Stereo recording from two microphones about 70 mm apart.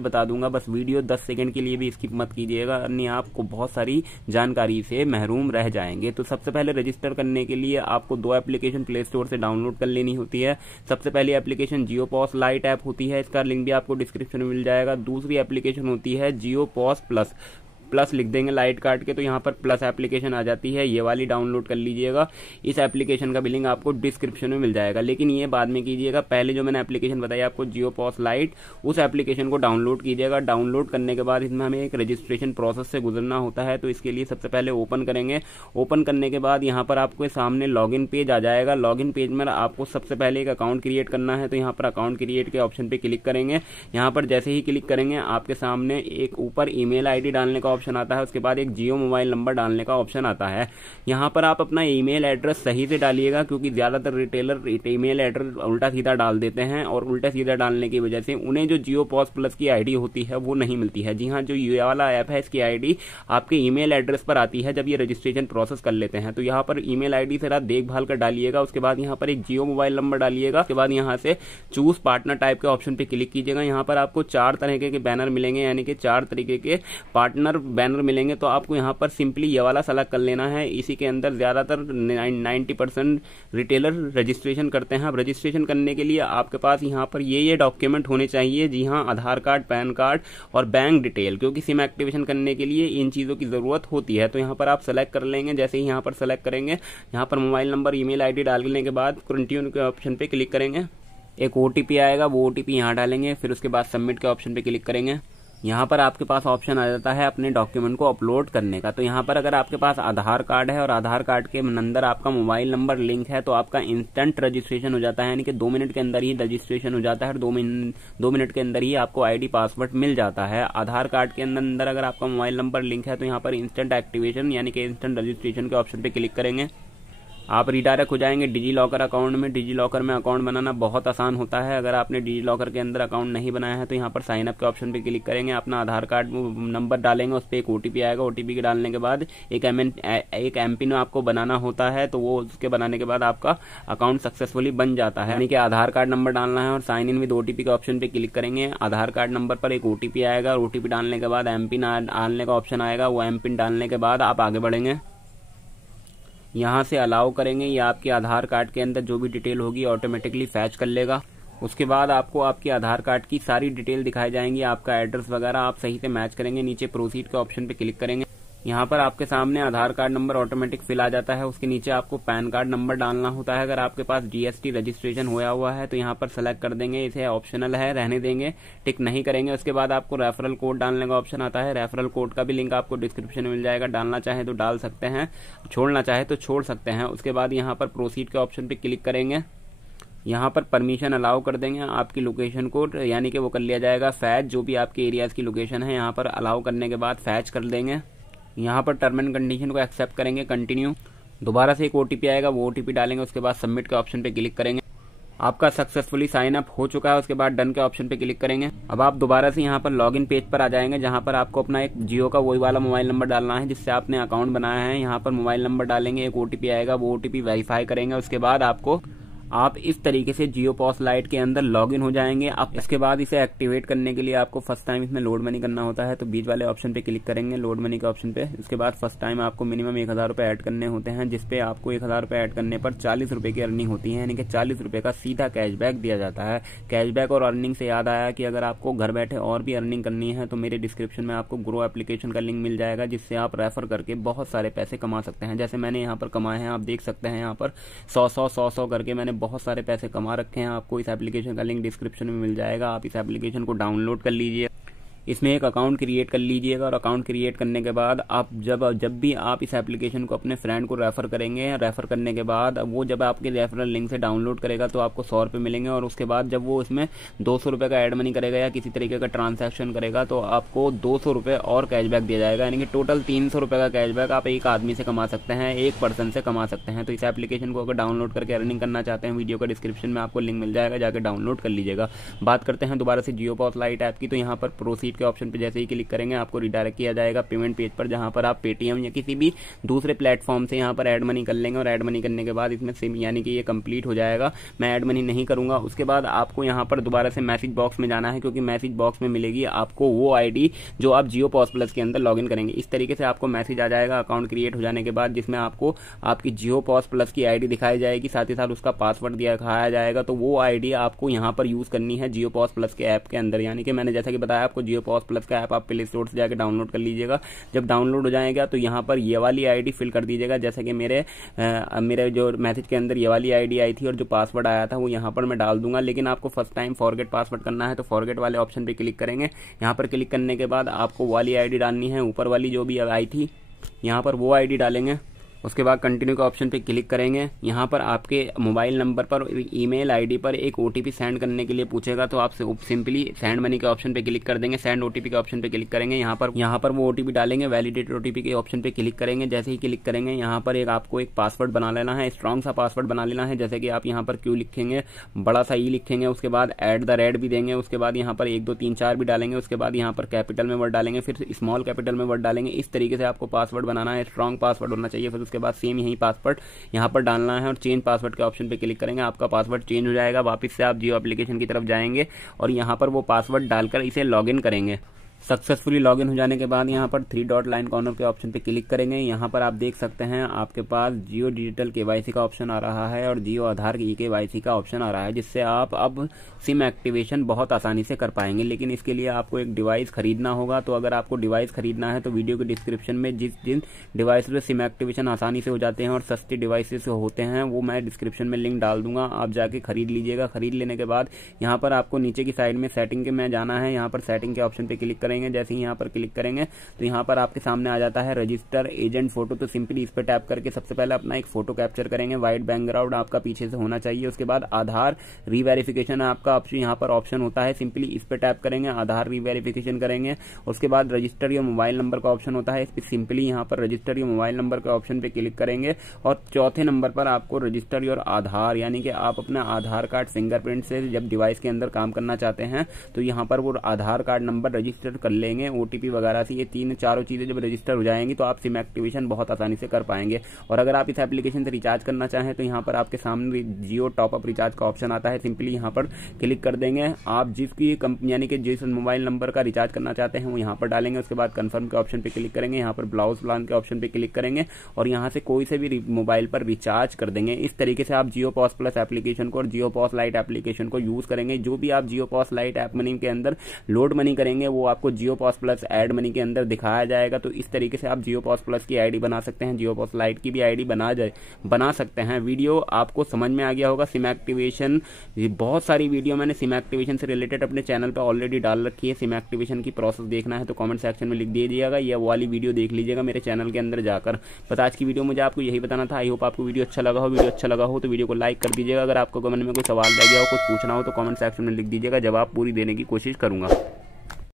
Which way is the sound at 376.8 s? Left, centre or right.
Right.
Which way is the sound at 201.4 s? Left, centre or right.
Right.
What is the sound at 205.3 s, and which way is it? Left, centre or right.
Speech, right.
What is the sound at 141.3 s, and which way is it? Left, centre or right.
Speech, centre.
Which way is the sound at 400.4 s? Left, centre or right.
Right.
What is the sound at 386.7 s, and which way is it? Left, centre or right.
Speech, right.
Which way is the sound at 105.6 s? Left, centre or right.
Right.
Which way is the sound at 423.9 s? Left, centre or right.
Right.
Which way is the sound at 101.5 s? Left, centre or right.
Right.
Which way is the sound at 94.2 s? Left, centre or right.
Centre.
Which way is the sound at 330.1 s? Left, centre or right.
Centre.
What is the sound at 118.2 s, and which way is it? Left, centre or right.
Speech, right.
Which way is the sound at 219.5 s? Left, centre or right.
Right.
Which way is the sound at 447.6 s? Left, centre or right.
Right.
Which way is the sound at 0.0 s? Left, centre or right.
Right.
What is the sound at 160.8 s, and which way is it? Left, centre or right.
Speech, centre.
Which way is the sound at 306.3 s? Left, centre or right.
Right.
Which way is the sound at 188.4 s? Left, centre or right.
Centre.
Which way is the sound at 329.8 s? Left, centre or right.
Right.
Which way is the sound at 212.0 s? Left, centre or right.
Right.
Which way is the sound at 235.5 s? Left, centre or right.
Right.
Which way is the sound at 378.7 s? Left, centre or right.
Right.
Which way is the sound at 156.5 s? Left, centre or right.
Centre.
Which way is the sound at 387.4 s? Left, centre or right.
Right.